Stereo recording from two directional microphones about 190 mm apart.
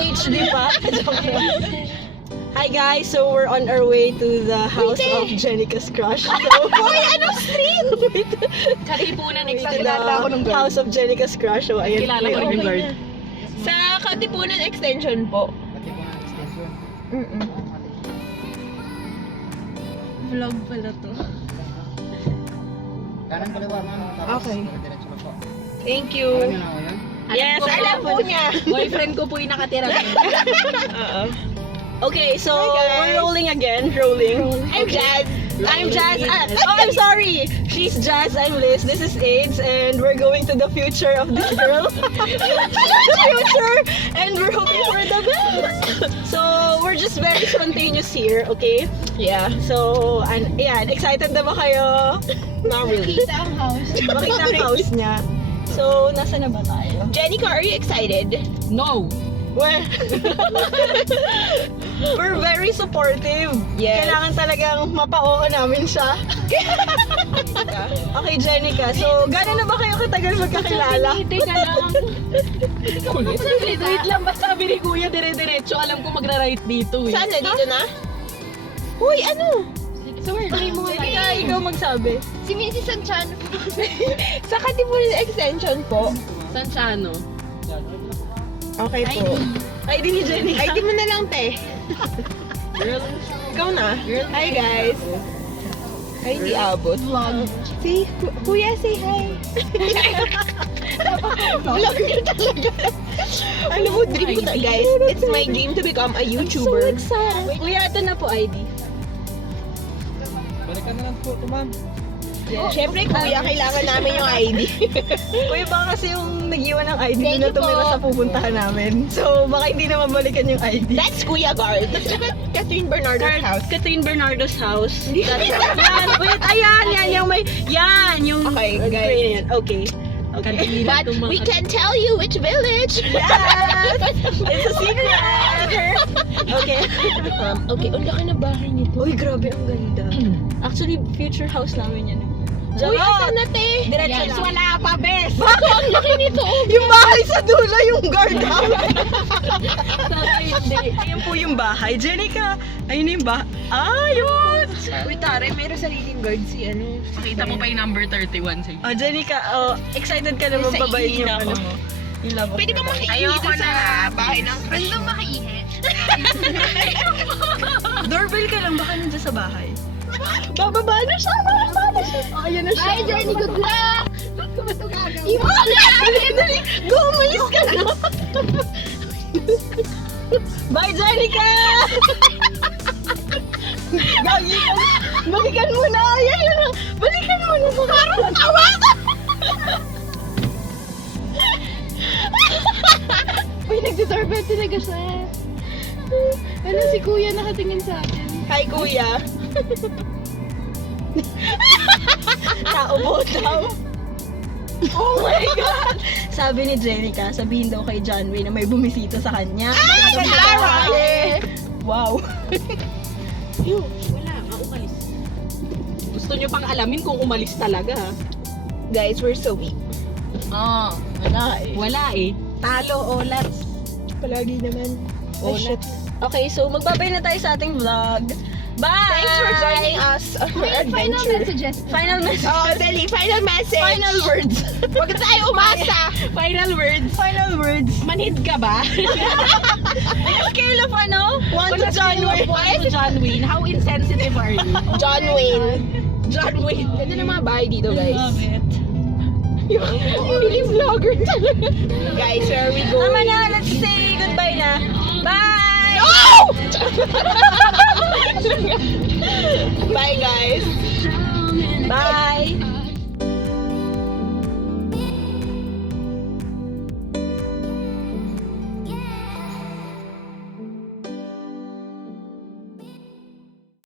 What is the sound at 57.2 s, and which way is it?
A woman's voice, 25° left (ahead or behind).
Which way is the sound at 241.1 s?
20° right (ahead or behind).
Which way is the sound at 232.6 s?
20° left (ahead or behind).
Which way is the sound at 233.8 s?
20° right (ahead or behind).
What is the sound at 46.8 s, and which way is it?
Speech, 20° right (ahead or behind).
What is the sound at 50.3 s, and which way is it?
Speech, 15° right (ahead or behind).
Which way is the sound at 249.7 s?
25° left (ahead or behind).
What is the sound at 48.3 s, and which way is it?
Speech, centre (ahead or behind).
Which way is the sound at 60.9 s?
25° left (ahead or behind).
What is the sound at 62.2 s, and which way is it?
Speech, 15° right (ahead or behind).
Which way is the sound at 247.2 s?
25° left (ahead or behind).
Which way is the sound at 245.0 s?
20° left (ahead or behind).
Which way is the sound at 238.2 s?
5° left (ahead or behind).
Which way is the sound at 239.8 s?
25° left (ahead or behind).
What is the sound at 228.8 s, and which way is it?
Music, 15° right (ahead or behind).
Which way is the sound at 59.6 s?
20° right (ahead or behind).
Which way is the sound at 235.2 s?
25° left (ahead or behind).